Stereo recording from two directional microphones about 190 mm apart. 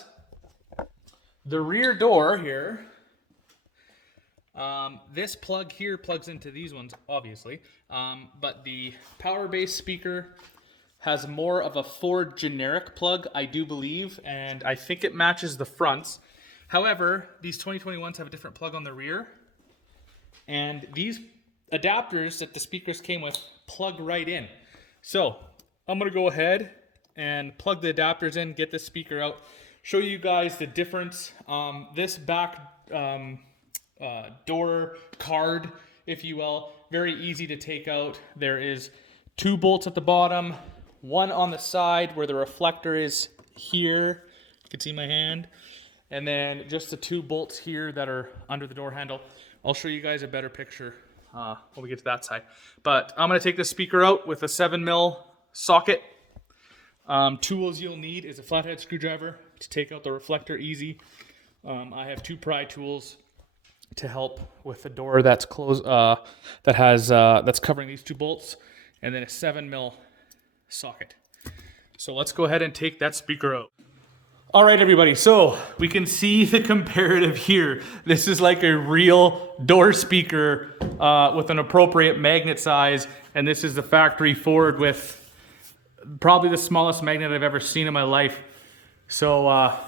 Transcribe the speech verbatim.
the rear door here, um, this plug here plugs into these ones, obviously, um, but the power base speaker has more of a Ford generic plug, I do believe, and I think it matches the fronts. However, these twenty twenty-ones have a different plug on the rear, and these adapters that the speakers came with plug right in. So I'm gonna go ahead and plug the adapters in, get this speaker out, show you guys the difference. Um, this back um, uh, door card, if you will, very easy to take out. There is two bolts at the bottom, one on the side where the reflector is here. You can see my hand. And then just the two bolts here that are under the door handle. I'll show you guys a better picture uh, when we get to that side. But I'm gonna take the speaker out with a seven mil socket. Um, tools you'll need is a flathead screwdriver to take out the reflector easy. Um, I have two pry tools to help with the door that's closed, uh, that has uh, that's covering these two bolts, and then a seven mil socket. So let's go ahead and take that speaker out. All right, everybody, so we can see the comparative here. This is like a real door speaker uh, with an appropriate magnet size, and this is the factory Ford with probably the smallest magnet I've ever seen in my life. So uh,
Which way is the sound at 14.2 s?
40° left (ahead or behind).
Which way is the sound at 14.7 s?
5° right (ahead or behind).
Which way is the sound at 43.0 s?
30° right (ahead or behind).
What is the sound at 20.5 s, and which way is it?
Speech, 40° left (ahead or behind).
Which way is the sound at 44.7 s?
45° right (ahead or behind).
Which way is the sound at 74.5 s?
25° right (ahead or behind).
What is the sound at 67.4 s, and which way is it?
Speech, 25° right (ahead or behind).